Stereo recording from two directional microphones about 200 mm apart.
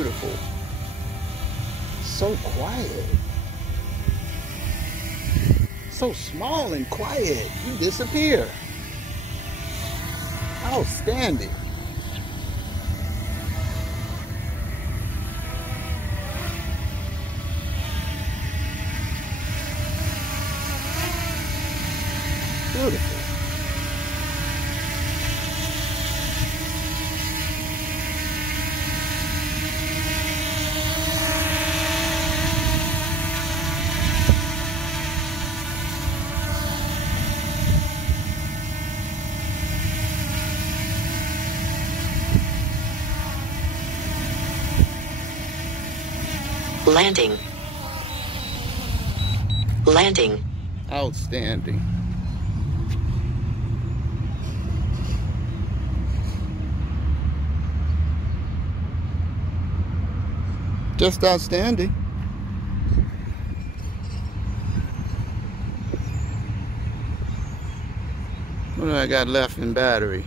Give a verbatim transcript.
Beautiful. So quiet. So small and quiet. You disappear. Outstanding. Beautiful. Landing. Landing. Outstanding. Just outstanding. What do I got left in battery?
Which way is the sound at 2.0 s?
20° right (ahead or behind).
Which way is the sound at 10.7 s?
10° right (ahead or behind).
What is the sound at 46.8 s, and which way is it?
Speech, 5° right (ahead or behind).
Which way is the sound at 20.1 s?
45° right (ahead or behind).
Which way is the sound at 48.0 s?
25° right (ahead or behind).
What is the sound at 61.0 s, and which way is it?
Speech, 10° right (ahead or behind).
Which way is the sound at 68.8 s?
5° right (ahead or behind).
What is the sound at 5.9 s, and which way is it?
Speech, 10° right (ahead or behind).